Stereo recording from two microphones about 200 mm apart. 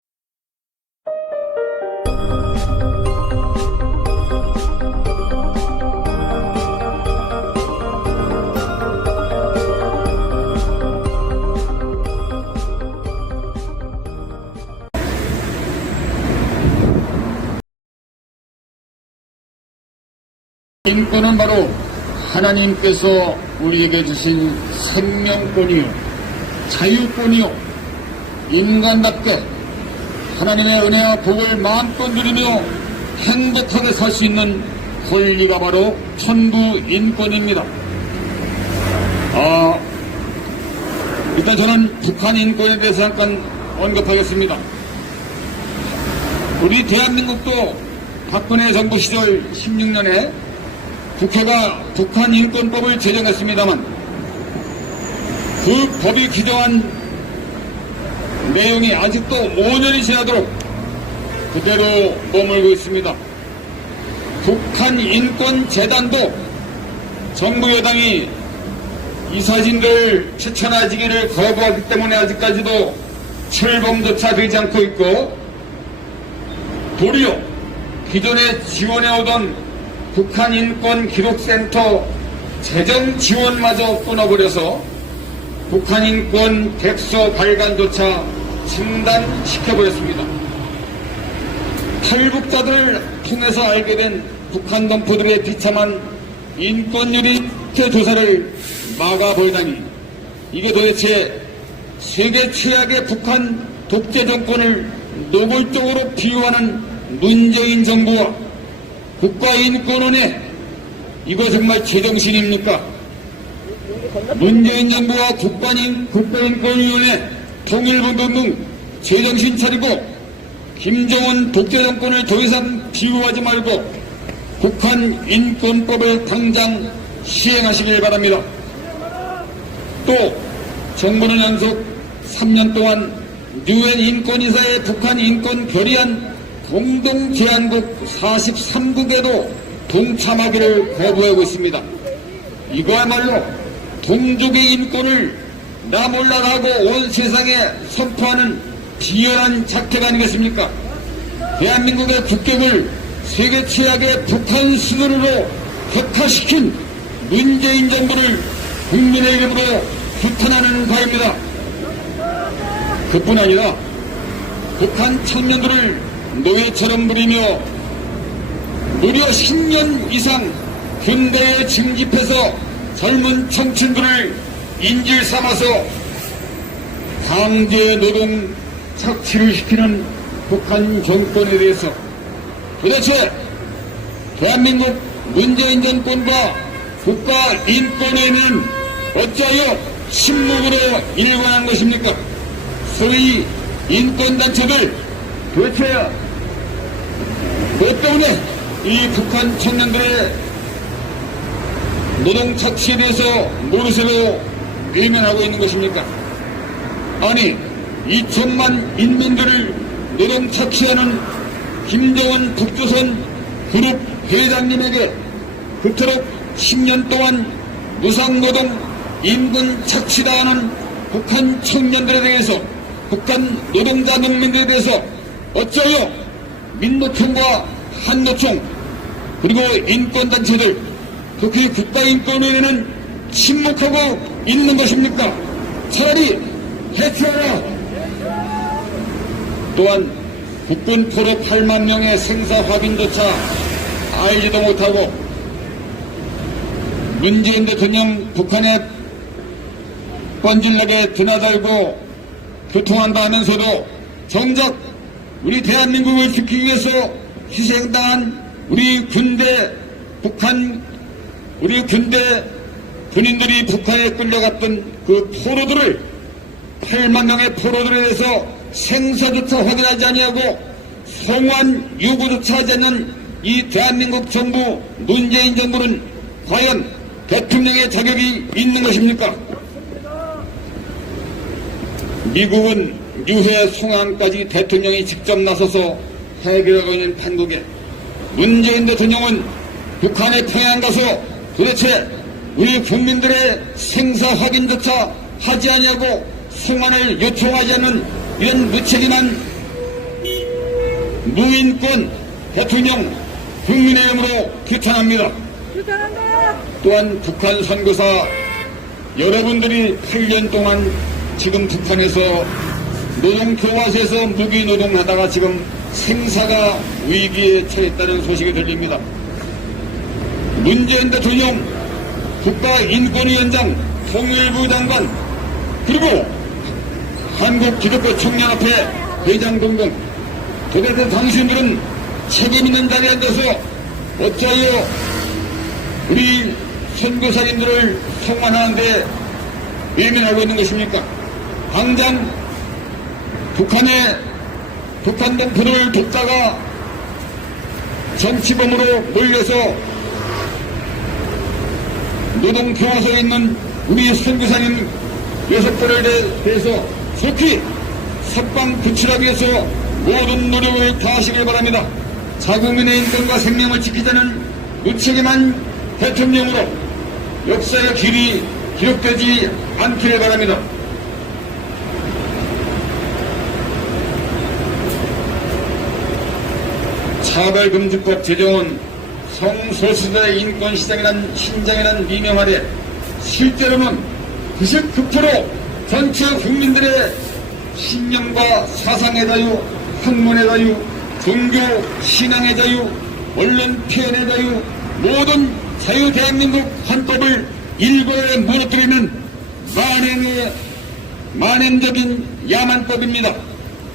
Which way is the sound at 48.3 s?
30° left (ahead or behind).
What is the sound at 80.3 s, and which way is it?
A man's voice, 30° left (ahead or behind).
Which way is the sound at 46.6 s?
30° left (ahead or behind).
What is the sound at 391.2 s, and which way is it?
A man's voice, 30° left (ahead or behind).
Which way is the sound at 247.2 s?
30° left (ahead or behind).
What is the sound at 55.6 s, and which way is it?
A man's voice, 30° left (ahead or behind).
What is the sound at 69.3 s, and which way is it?
A man's voice, 30° left (ahead or behind).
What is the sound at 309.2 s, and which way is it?
A man's voice, 30° left (ahead or behind).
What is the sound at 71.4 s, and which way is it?
A man's voice, 30° left (ahead or behind).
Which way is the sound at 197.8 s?
30° left (ahead or behind).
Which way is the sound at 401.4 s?
35° left (ahead or behind).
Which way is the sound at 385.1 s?
35° left (ahead or behind).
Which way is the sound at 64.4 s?
30° left (ahead or behind).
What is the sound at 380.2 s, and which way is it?
A man's voice, 35° left (ahead or behind).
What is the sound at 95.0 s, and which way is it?
A man's voice, 30° left (ahead or behind).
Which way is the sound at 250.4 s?
30° left (ahead or behind).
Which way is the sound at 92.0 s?
30° left (ahead or behind).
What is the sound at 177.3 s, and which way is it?
Speech, 30° left (ahead or behind).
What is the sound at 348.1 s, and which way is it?
A man's voice, 35° left (ahead or behind).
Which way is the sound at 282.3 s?
30° left (ahead or behind).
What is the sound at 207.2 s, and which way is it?
Speech, 30° left (ahead or behind).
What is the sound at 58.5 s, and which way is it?
A man's voice, 30° left (ahead or behind).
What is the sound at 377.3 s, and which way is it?
A man's voice, 35° left (ahead or behind).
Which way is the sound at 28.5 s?
25° left (ahead or behind).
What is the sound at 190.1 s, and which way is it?
Speech, 30° left (ahead or behind).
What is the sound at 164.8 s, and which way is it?
A man's voice, 30° left (ahead or behind).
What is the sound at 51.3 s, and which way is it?
A man's voice, 30° left (ahead or behind).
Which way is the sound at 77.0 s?
30° left (ahead or behind).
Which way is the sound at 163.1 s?
30° left (ahead or behind).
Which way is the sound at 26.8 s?
25° left (ahead or behind).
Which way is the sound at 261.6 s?
35° left (ahead or behind).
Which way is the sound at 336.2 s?
35° left (ahead or behind).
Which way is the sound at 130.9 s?
30° left (ahead or behind).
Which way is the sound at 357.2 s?
35° left (ahead or behind).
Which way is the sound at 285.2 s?
30° left (ahead or behind).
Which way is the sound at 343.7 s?
35° left (ahead or behind).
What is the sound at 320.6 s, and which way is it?
A man's voice, 35° left (ahead or behind).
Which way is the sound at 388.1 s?
35° left (ahead or behind).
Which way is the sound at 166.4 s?
30° left (ahead or behind).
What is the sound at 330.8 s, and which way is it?
A man's voice, 35° left (ahead or behind).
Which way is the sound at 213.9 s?
30° left (ahead or behind).